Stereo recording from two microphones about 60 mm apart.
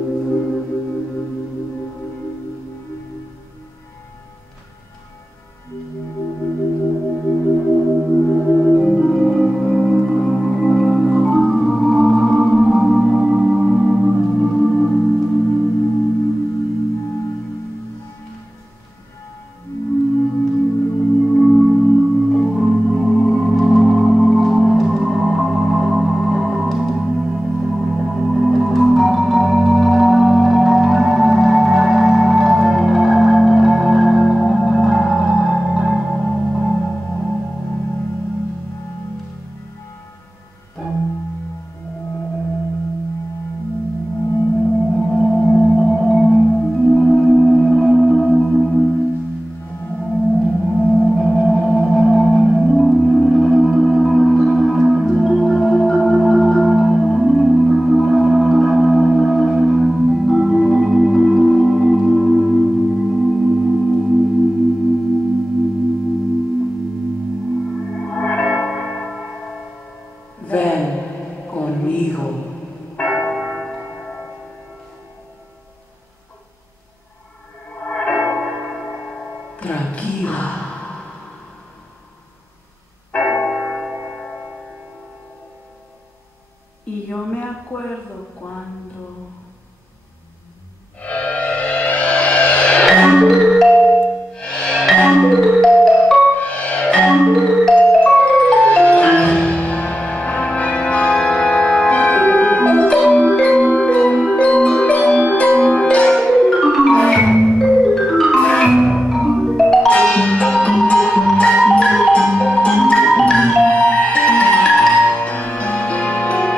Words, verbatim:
Ven conmigo. Tranquila. Y yo me acuerdo cuando...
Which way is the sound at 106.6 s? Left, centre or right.
Centre.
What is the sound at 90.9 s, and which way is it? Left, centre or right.
Music, left.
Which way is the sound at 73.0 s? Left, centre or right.
Left.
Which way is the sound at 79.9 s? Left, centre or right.
Centre.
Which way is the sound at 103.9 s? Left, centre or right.
Centre.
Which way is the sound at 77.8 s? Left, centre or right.
Centre.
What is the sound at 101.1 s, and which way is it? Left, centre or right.
Music, centre.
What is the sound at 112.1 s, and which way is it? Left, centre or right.
Marimba, centre.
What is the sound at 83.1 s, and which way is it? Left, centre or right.
Keyboard, left.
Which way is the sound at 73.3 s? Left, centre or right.
Centre.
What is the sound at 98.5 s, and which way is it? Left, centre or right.
Music, left.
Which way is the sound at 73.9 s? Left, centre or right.
Left.